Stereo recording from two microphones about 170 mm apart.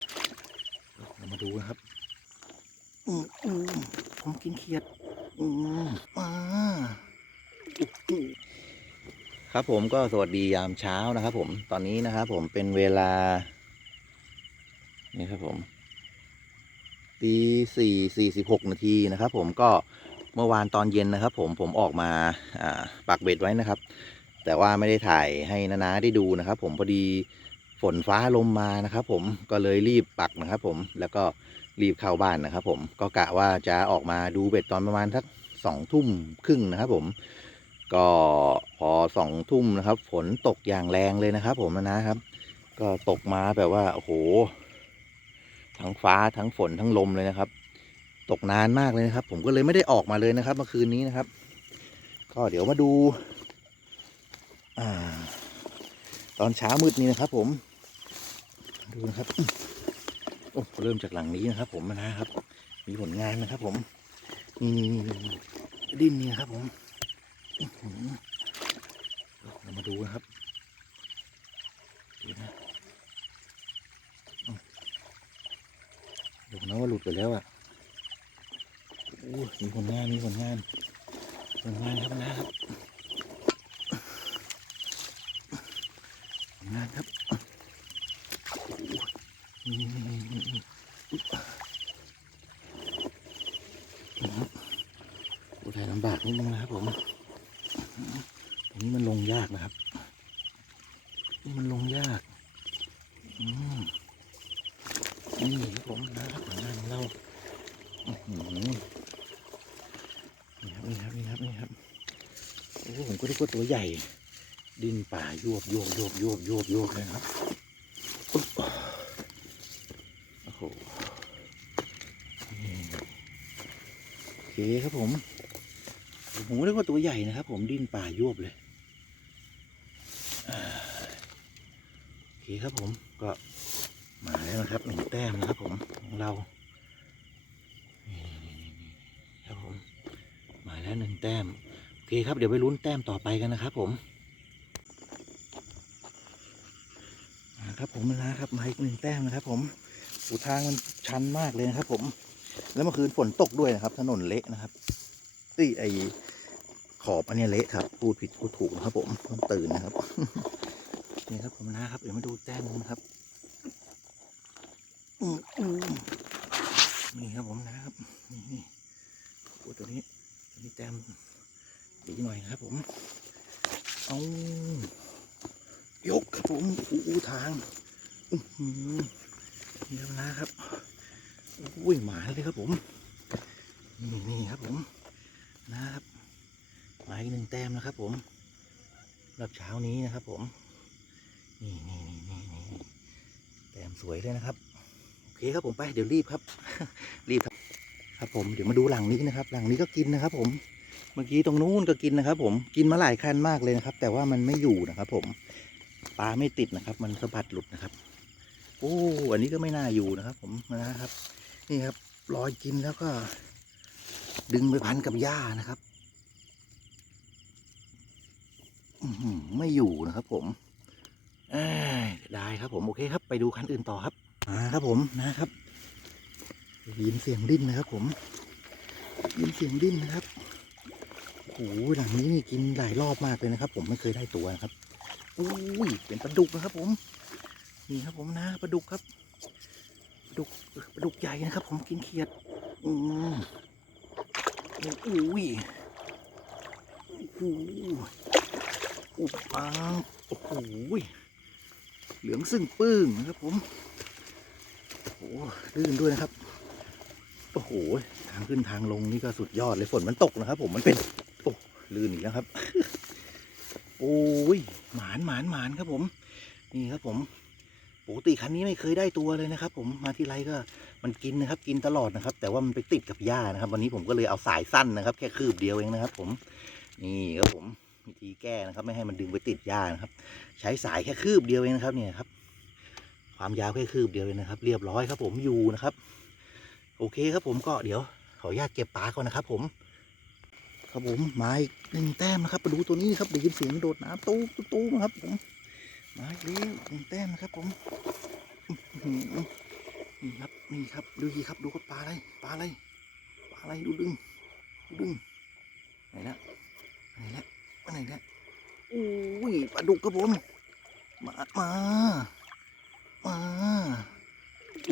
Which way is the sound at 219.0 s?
30° left (ahead or behind).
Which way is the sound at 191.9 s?
15° left (ahead or behind).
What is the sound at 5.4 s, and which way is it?
Wild animals, 10° left (ahead or behind).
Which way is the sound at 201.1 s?
Centre (ahead or behind).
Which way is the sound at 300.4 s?
15° left (ahead or behind).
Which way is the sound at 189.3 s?
Centre (ahead or behind).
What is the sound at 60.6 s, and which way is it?
Speech, 15° left (ahead or behind).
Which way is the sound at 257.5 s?
15° left (ahead or behind).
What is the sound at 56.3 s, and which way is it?
Speech, 15° left (ahead or behind).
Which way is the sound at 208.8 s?
20° left (ahead or behind).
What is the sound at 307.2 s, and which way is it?
Speech, 20° left (ahead or behind).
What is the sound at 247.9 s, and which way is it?
Rowboat, 10° left (ahead or behind).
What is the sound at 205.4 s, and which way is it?
Cricket, 15° left (ahead or behind).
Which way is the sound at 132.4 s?
10° left (ahead or behind).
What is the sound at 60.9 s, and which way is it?
Speech, centre (ahead or behind).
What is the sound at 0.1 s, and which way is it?
Rowboat, 5° left (ahead or behind).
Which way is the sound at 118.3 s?
25° left (ahead or behind).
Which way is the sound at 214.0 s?
40° left (ahead or behind).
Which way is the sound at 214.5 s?
20° left (ahead or behind).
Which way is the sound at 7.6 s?
10° right (ahead or behind).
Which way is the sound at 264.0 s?
10° left (ahead or behind).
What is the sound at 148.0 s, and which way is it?
Speech, 5° left (ahead or behind).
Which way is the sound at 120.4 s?
10° left (ahead or behind).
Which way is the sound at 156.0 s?
25° left (ahead or behind).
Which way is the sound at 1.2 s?
5° left (ahead or behind).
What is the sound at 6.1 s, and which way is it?
Speech, 20° left (ahead or behind).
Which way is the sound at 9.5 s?
5° right (ahead or behind).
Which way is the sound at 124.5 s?
20° left (ahead or behind).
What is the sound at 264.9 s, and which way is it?
Speech, 10° left (ahead or behind).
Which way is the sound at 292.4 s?
20° left (ahead or behind).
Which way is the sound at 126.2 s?
10° left (ahead or behind).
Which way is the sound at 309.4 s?
20° left (ahead or behind).